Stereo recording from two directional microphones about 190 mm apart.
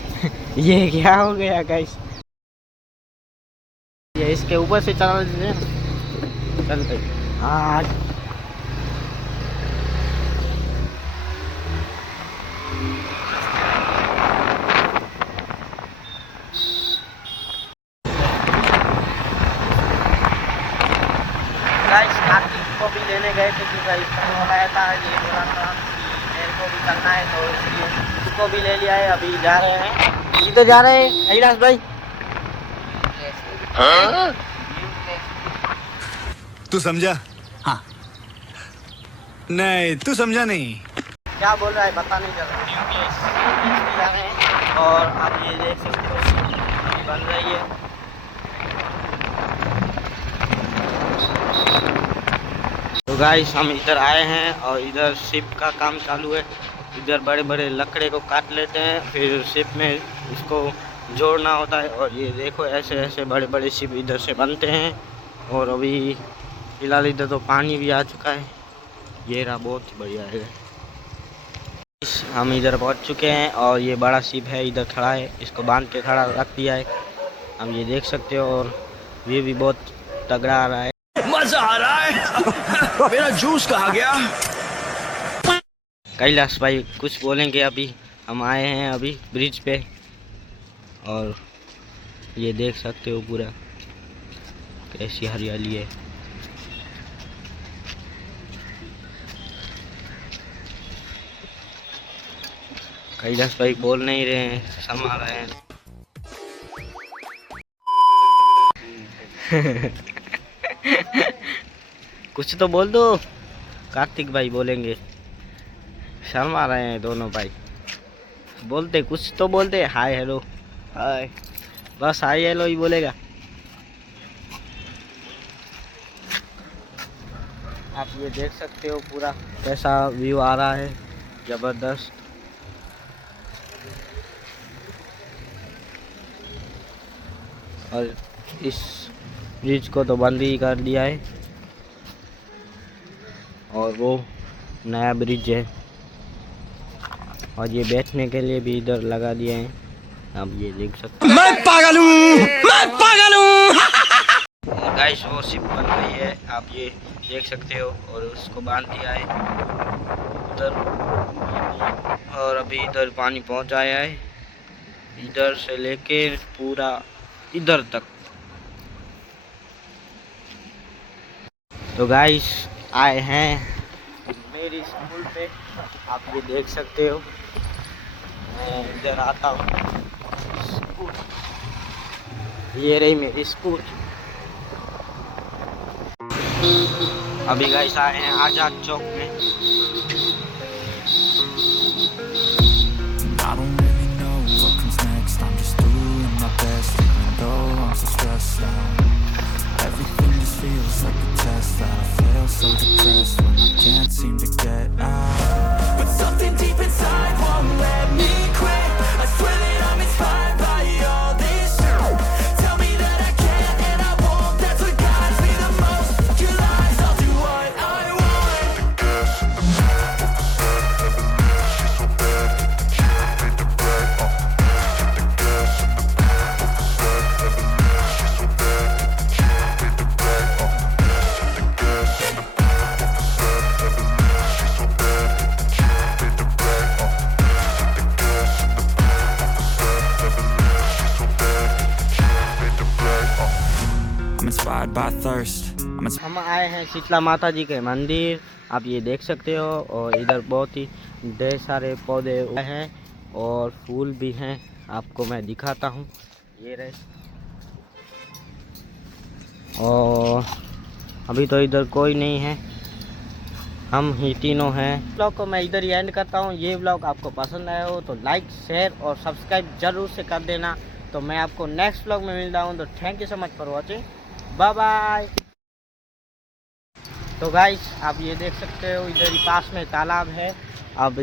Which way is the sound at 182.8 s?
20° left (ahead or behind).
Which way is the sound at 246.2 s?
10° right (ahead or behind).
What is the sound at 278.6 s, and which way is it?
Speech, centre (ahead or behind).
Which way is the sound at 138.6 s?
5° right (ahead or behind).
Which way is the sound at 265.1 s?
5° right (ahead or behind).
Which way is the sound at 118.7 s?
Centre (ahead or behind).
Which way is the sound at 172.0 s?
10° left (ahead or behind).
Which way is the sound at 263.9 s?
Centre (ahead or behind).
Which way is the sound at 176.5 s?
20° left (ahead or behind).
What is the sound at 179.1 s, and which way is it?
Speech, 30° left (ahead or behind).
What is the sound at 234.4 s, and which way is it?
Music, centre (ahead or behind).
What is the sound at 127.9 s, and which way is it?
Speech, 15° right (ahead or behind).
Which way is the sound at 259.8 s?
50° left (ahead or behind).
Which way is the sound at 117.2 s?
Centre (ahead or behind).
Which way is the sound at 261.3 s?
15° left (ahead or behind).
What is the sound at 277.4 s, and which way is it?
Speech, 5° right (ahead or behind).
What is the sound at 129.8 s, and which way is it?
Speech, 5° left (ahead or behind).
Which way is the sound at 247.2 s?
5° left (ahead or behind).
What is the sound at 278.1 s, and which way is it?
Speech, 10° right (ahead or behind).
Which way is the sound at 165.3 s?
5° left (ahead or behind).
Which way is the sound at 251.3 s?
15° right (ahead or behind).